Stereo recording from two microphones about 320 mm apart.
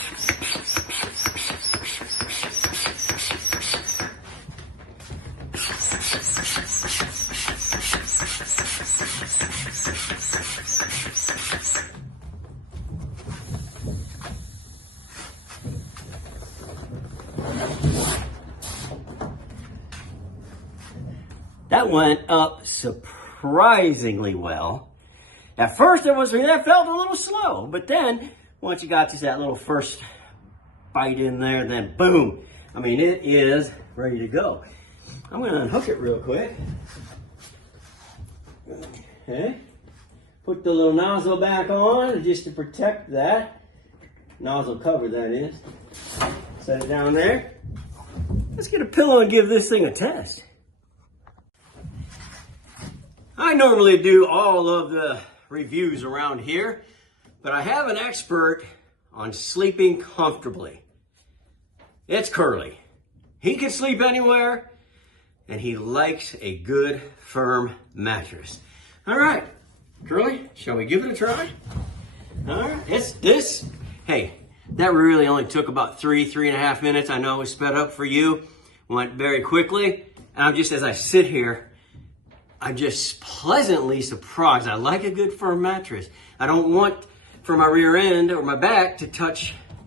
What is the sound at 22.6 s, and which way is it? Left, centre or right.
A woman's voice, centre.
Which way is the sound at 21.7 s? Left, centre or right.
Centre.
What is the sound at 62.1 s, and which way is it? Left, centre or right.
A man's voice, centre.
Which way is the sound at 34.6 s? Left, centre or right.
Centre.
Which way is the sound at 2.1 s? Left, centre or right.
Centre.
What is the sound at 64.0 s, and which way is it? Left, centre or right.
Speech, right.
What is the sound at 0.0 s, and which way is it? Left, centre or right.
Insect, centre.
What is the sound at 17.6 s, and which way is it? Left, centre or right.
Rub, centre.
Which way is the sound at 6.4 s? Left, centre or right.
Centre.